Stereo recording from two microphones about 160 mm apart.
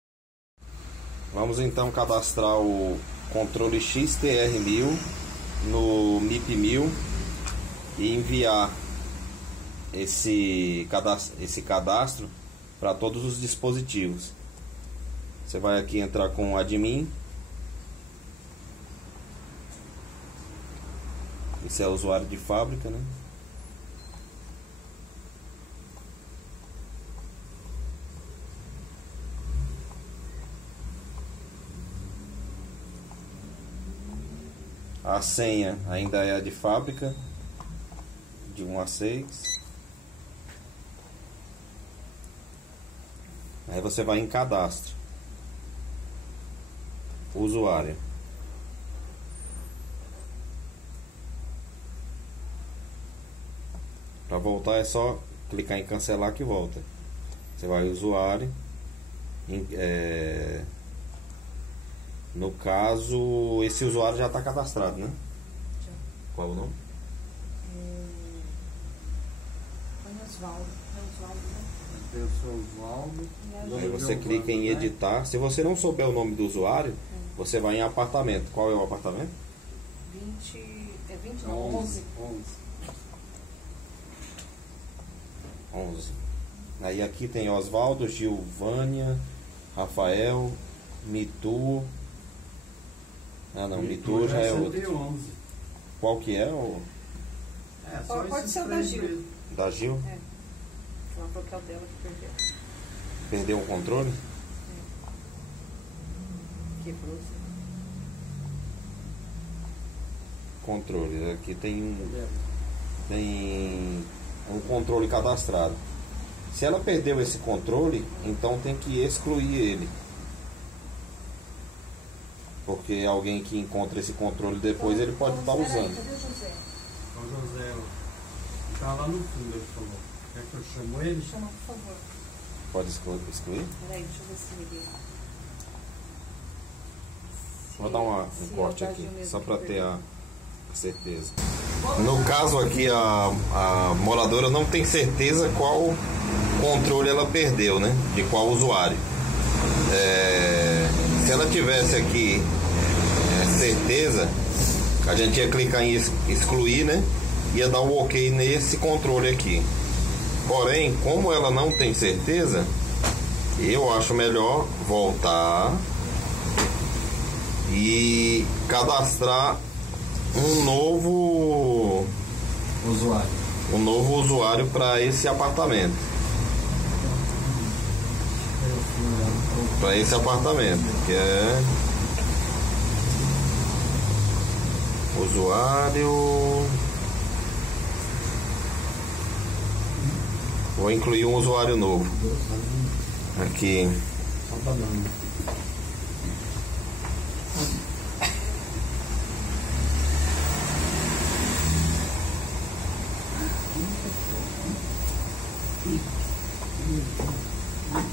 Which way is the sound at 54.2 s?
25° right (ahead or behind).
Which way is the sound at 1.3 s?
40° right (ahead or behind).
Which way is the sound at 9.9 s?
20° right (ahead or behind).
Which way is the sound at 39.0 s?
30° right (ahead or behind).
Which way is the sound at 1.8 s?
25° right (ahead or behind).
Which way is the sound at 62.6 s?
25° right (ahead or behind).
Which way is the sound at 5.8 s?
20° right (ahead or behind).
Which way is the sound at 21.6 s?
20° right (ahead or behind).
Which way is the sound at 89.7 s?
35° right (ahead or behind).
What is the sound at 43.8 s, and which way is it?
Speech, 25° right (ahead or behind).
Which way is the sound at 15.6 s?
20° right (ahead or behind).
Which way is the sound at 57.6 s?
25° right (ahead or behind).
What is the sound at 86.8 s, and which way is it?
Speech, 35° right (ahead or behind).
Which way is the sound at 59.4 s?
30° right (ahead or behind).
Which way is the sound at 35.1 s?
25° right (ahead or behind).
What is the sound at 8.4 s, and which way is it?
Speech, 25° right (ahead or behind).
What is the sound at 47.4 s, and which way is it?
Speech, 30° right (ahead or behind).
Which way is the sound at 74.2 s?
30° right (ahead or behind).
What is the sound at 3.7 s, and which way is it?
Speech, 20° right (ahead or behind).